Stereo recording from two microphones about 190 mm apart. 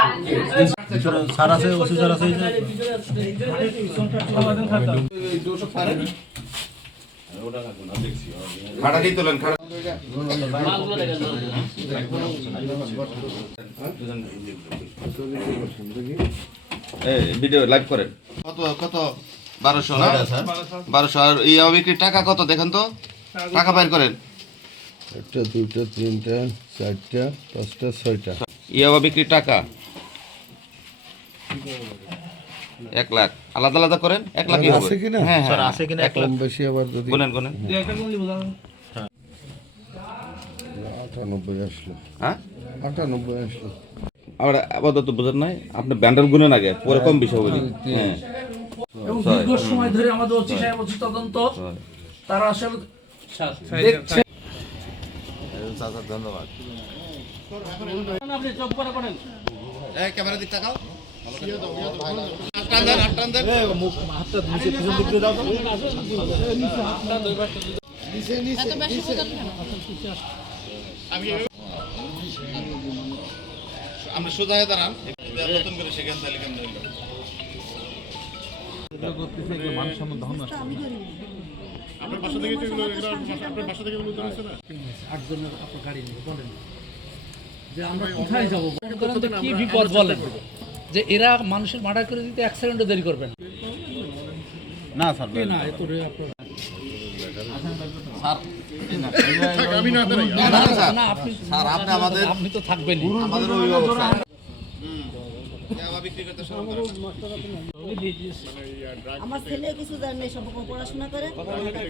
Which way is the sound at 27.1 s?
50° right (ahead or behind).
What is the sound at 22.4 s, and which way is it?
A man's voice, 20° left (ahead or behind).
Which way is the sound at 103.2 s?
15° right (ahead or behind).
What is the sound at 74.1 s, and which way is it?
A man's voice, 60° right (ahead or behind).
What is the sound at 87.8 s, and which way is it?
Speech, 60° right (ahead or behind).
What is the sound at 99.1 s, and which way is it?
Speech, 85° right.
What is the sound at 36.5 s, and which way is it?
Speech, 60° right (ahead or behind).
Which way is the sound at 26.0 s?
30° right (ahead or behind).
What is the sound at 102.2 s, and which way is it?
Speech, 65° right (ahead or behind).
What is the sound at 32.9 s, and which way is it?
A man's voice, 15° left (ahead or behind).